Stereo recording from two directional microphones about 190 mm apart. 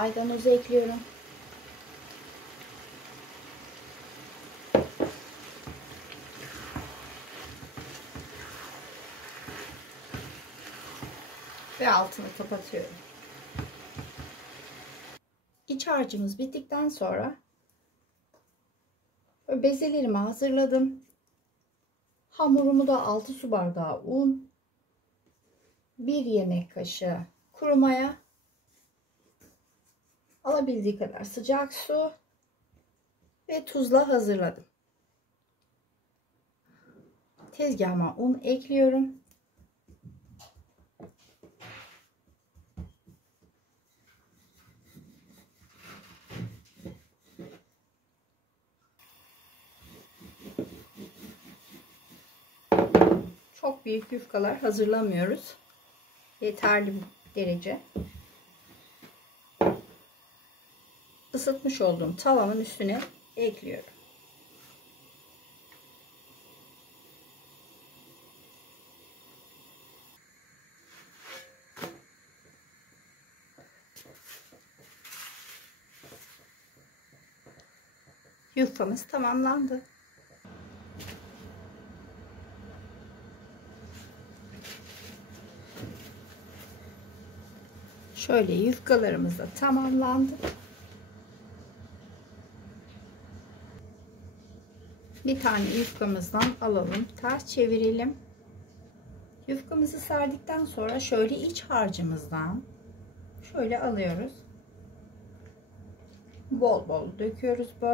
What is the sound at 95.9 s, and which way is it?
Speech, 60° left (ahead or behind).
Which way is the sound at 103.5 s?
60° left (ahead or behind).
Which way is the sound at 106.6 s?
60° left (ahead or behind).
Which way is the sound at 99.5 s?
60° left (ahead or behind).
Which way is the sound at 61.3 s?
60° left (ahead or behind).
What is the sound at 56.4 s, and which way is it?
Speech, 60° left (ahead or behind).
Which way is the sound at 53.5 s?
45° left (ahead or behind).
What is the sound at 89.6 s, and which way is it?
Speech, 55° left (ahead or behind).